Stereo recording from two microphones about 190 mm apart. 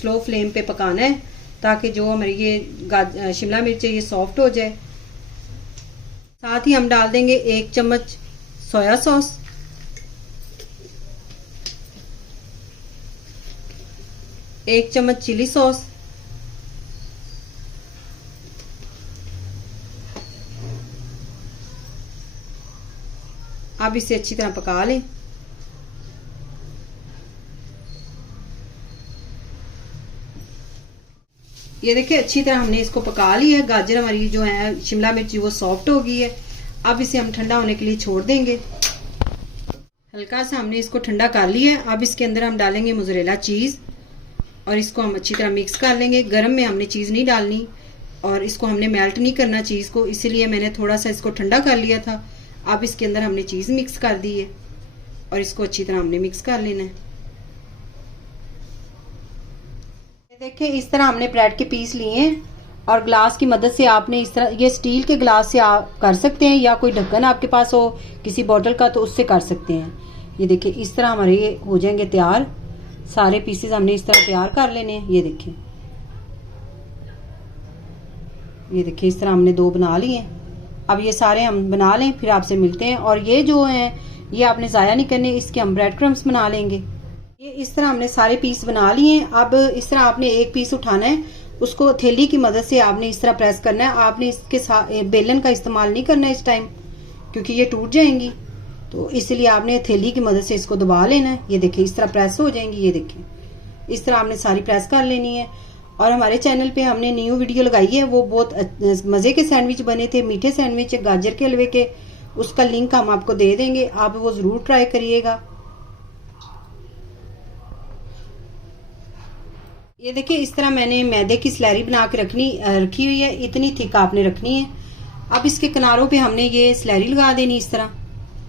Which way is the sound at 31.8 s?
55° left (ahead or behind).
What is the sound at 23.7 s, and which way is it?
Speech, 55° left (ahead or behind).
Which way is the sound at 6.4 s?
55° left (ahead or behind).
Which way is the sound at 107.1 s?
35° left (ahead or behind).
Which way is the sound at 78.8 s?
40° left (ahead or behind).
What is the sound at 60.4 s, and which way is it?
A woman's voice, 15° left (ahead or behind).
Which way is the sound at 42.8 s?
60° left (ahead or behind).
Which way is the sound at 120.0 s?
40° left (ahead or behind).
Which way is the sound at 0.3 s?
55° left (ahead or behind).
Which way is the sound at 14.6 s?
50° left (ahead or behind).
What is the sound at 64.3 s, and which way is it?
A woman's voice, 25° left (ahead or behind).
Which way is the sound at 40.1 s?
60° left (ahead or behind).